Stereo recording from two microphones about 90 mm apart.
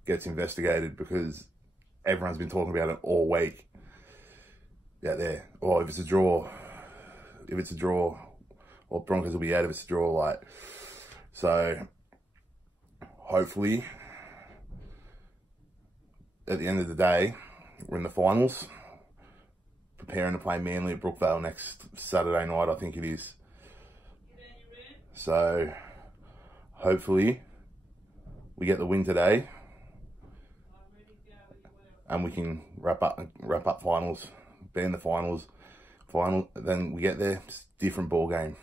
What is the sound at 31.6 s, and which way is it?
Speech, 20° right (ahead or behind).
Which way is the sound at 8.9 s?
20° right (ahead or behind).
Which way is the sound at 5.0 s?
25° right (ahead or behind).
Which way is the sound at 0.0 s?
25° right (ahead or behind).